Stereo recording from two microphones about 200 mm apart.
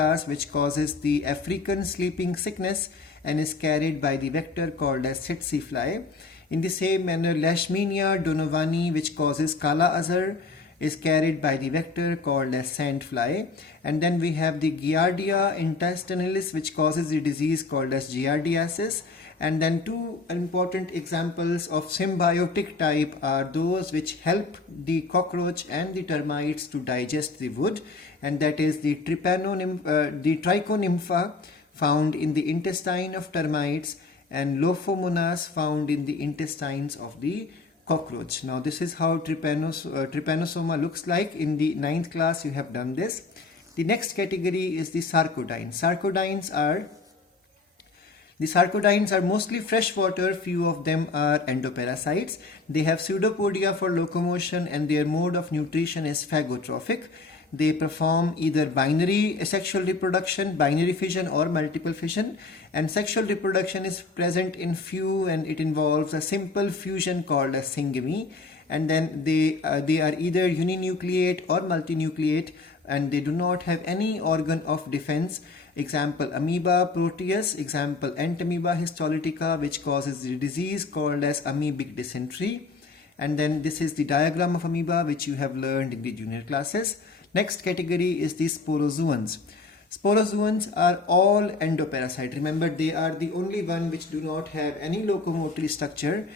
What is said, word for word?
which causes the African sleeping sickness and is carried by the vector called as tsetse fly. In the same manner, Leishmania donovani, which causes Kala Azar, is carried by the vector called as sand fly. And then we have the Giardia intestinalis, which causes the disease called as giardiasis. And then two important examples of symbiotic type are those which help the cockroach and the termites to digest the wood, and that is the Trypanonym- uh, the Trichonympha, found in the intestine of termites, and Lophomonas, found in the intestines of the cockroach. Now this is how trypanos uh, trypanosoma looks like. In the ninth class you have done this. The next category is the sarcodines. Sarcodines are The sarcodines are mostly freshwater. Few of them are endoparasites. They have pseudopodia for locomotion, and their mode of nutrition is phagotrophic. They perform either binary sexual reproduction, binary fission, or multiple fission. And sexual reproduction is present in few, and it involves a simple fusion called a syngamy. And then they uh, they are either uninucleate or multinucleate, and they do not have any organ of defense. Example, amoeba proteus. Example, entamoeba histolytica, which causes the disease called as amoebic dysentery. And then this is the diagram of amoeba, which you have learned in the junior classes. Next category is the sporozoans. Sporozoans are all endoparasite. Remember, they are the only one which do not have any locomotory structure.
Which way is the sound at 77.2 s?
50° left (ahead or behind).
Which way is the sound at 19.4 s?
50° left (ahead or behind).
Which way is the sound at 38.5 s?
50° left (ahead or behind).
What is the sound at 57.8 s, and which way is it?
Speech, 50° left (ahead or behind).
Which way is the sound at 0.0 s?
50° left (ahead or behind).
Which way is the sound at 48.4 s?
50° left (ahead or behind).